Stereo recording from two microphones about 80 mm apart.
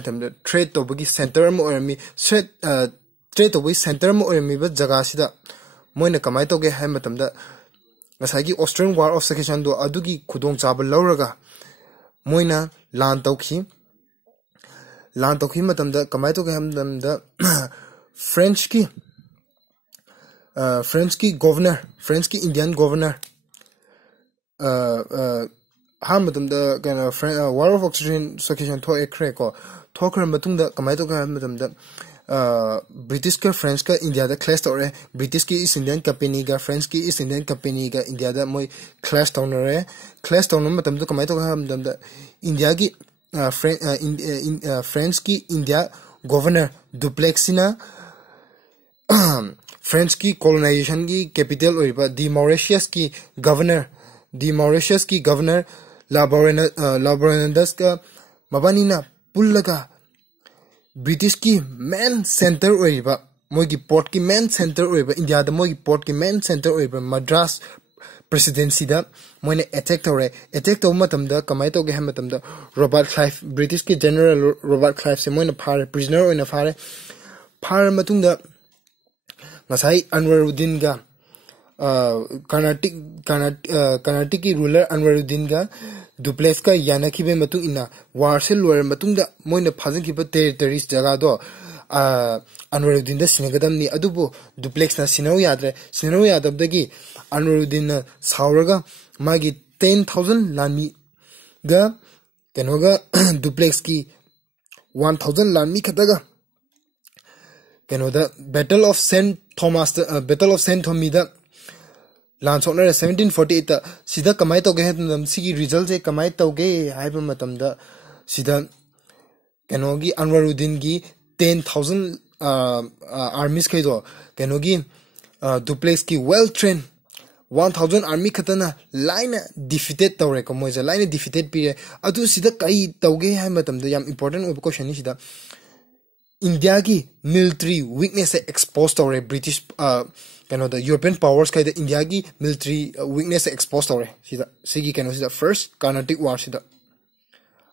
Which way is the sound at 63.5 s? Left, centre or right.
Right.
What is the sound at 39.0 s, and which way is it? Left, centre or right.
Speech, right.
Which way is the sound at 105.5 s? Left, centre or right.
Right.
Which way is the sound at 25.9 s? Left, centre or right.
Right.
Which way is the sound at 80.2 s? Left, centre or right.
Centre.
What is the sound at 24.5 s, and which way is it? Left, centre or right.
Wail, right.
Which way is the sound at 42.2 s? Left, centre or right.
Right.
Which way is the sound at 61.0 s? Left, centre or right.
Right.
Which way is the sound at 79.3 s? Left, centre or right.
Centre.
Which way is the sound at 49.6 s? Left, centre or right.
Right.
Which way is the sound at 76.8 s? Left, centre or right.
Centre.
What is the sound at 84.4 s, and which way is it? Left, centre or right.
Speech, centre.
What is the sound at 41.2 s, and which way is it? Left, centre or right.
Speech, right.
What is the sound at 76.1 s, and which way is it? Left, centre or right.
Speech, centre.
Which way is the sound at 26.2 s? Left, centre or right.
Right.